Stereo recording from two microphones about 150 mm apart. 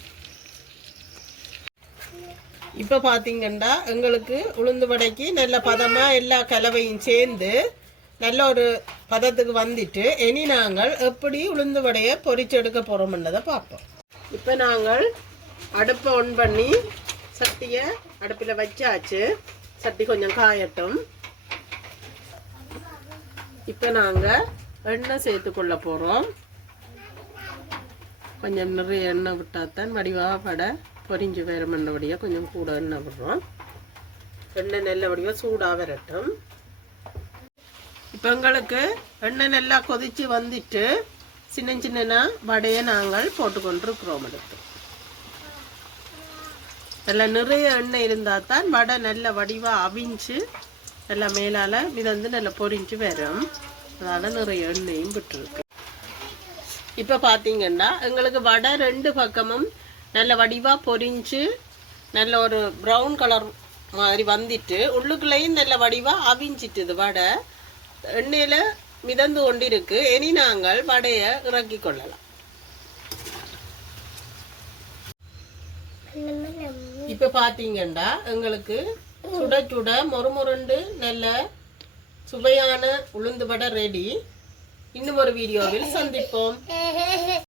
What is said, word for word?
இப்போ பார்த்தீங்கன்னா எங்களுக்கு உளுந்து வடைக்கு நல்ல பதமாக எல்லா கலவையும் சேர்ந்து நல்ல ஒரு பதத்துக்கு வந்துட்டு இனி நாங்கள் எப்படி உளுந்து வடையை பொரிச்சு எடுக்க போகிறோம்ன்றதை பார்ப்போம். இப்போ நாங்கள் அடுப்பை ஆன் பண்ணி சட்டியை அடுப்பில் வச்சாச்சு. சட்டி கொஞ்சம் காயட்டும். இப்போ நாங்கள் எண்ணெய் சேர்த்துக்கொள்ள போகிறோம். கொஞ்சம் நிறைய எண்ணெய் விட்டாத்தான் வடிவாக வடை பொரிஞ்சு வேறு மண்ணபடியாக கொஞ்சம் கூட எண்ணெய் விடுறோம். எண்ணெய் நல்ல வடிவாக சூடாக வரட்டும். இப்போ எங்களுக்கு எண்ணெய் நல்லா கொதித்து வந்துட்டு சின்ன சின்ன வடையை நாங்கள் போட்டுக்கொண்டிருக்கிறோம். எடுத்து நல்லா நிறைய எண்ணெய் இருந்தால் தான் வடை நல்ல வடிவாக அவிஞ்சு நல்லா மேலால் மிதந்து நல்லா பொரிஞ்சு வரும். அதனால் நிறைய எண்ணெயும் விட்டுருக்கு. இப்போ பார்த்தீங்கன்னா எங்களுக்கு வடை ரெண்டு பக்கமும் நல்ல வடிவாக பொரிஞ்சு நல்ல ஒரு ப்ரௌன் கலர் மாதிரி வந்துட்டு உள்ளுக்குள்ளேயும் நல்ல வடிவாக அவிஞ்சிட்டுது. வடை எண்ணெயில் மிதந்து கொண்டு இருக்கு. இனி நாங்கள் வடையை இறக்கி கொள்ளலாம். இப்போ பார்த்தீங்கன்னா எங்களுக்கு சுட சுட மொறுமொருண்டு நல்ல சுவையான உளுந்து வடை ரெடி. இன்னும் ஒரு வீடியோவில் சந்திப்போம்.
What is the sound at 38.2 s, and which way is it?
Speech, 15° right (ahead or behind).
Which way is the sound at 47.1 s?
25° right (ahead or behind).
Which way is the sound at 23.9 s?
80° right.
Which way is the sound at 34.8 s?
90° right.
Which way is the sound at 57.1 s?
45° right (ahead or behind).